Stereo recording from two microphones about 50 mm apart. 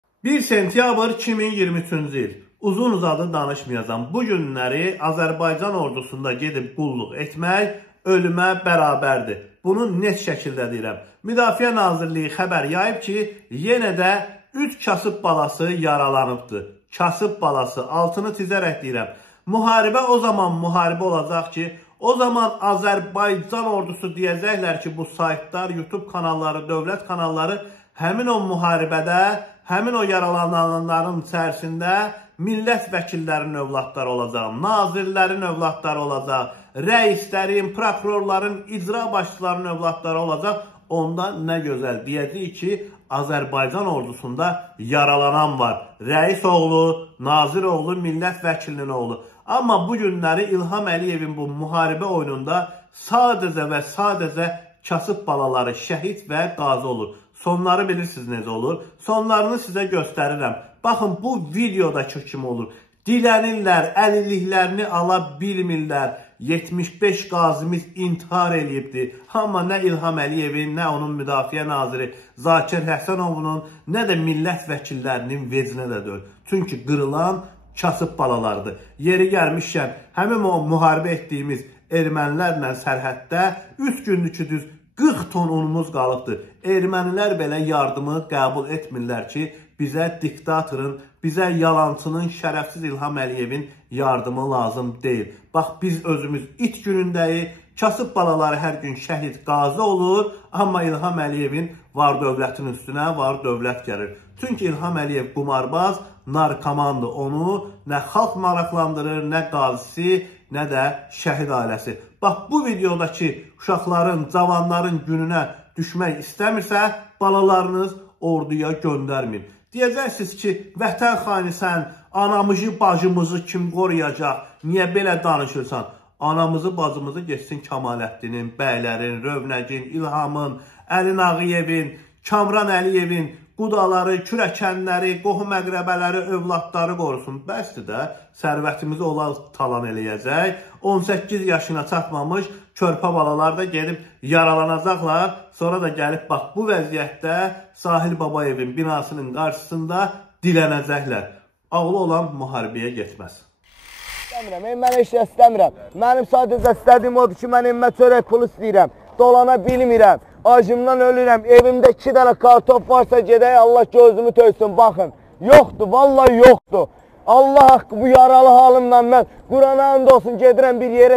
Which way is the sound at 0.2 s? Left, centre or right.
Left.